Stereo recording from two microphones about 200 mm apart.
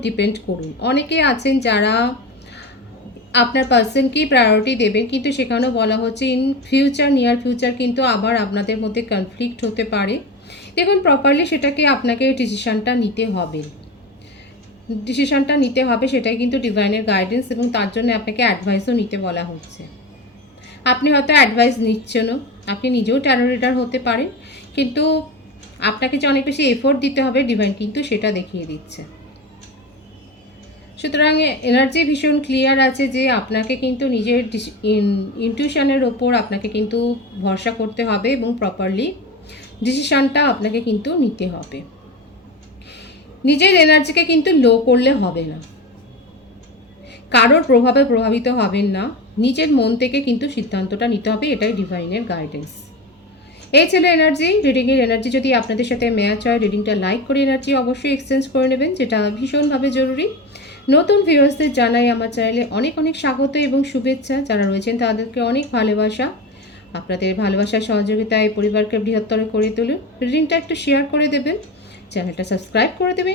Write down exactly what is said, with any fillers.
Depend করুন। অনেকে আছেন যারা আপনার পার্সনকেই প্রায়োরিটি দেবেন, কিন্তু সেখানেও বলা হচ্ছে ইন ফিউচার, নিয়ার ফিউচার কিন্তু আবার আপনাদের মধ্যে কনফ্লিক্ট হতে পারে। দেখুন প্রপারলি সেটাকে আপনাকে ডিসিশানটা নিতে হবে, ডিসিশানটা নিতে হবে সেটাই কিন্তু ডিভাইনের গাইডেন্স, এবং তার জন্য আপনাকে অ্যাডভাইসও নিতে বলা হচ্ছে। আপনি হয়তো অ্যাডভাইস নিচ্ছেনও, আপনি নিজেও ট্যারো রিডার হতে পারেন, কিন্তু আপনাকে যে অনেক বেশি এফোর্ট দিতে হবে ডিভাইন কিন্তু সেটা দেখিয়ে দিচ্ছে। সুতরাং এনার্জি ভীষণ ক্লিয়ার আছে যে আপনাকে কিন্তু নিজের ইনটিউশনের ওপর আপনাকে কিন্তু ভরসা করতে হবে এবং প্রপারলি ডিসিশানটা আপনাকে কিন্তু নিতে হবে। নিজের এনার্জিকে কিন্তু লো করলে হবে না, কারোর প্রভাবে প্রভাবিত হবেন না, নিজের মন থেকে কিন্তু সিদ্ধান্তটা নিতে হবে, এটাই ডিভাইনের গাইডেন্স। এই ছিল এনার্জি রিডিংয়ের এনার্জি। যদি আপনাদের সাথে ম্যাচ হয় রিডিংটা লাইক করে এনার্জি অবশ্যই এক্সচেঞ্জ করে নেবেন, যেটা ভীষণভাবে জরুরি। নতুন ভিউয়ার্সদের জানাই আমার চ্যানেলে অনেক অনেক স্বাগত এবং শুভেচ্ছা। যারা রয়েছেন তাদেরকে অনেক ভালোবাসা। আপনাদের ভালোবাসার সহযোগিতায় পরিবারকে বৃহত্তর করে তুলুন। রিডিংটা একটু শেয়ার করে দেবেন, চ্যানেলটা সাবস্ক্রাইব করে দেবেন।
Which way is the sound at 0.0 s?
60° left (ahead or behind).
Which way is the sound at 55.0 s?
55° left (ahead or behind).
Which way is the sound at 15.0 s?
60° left (ahead or behind).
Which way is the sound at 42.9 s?
60° left (ahead or behind).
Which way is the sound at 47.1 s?
60° left (ahead or behind).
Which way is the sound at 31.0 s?
60° left (ahead or behind).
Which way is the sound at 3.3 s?
60° left (ahead or behind).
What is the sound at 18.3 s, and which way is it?
A woman's voice, 60° left (ahead or behind).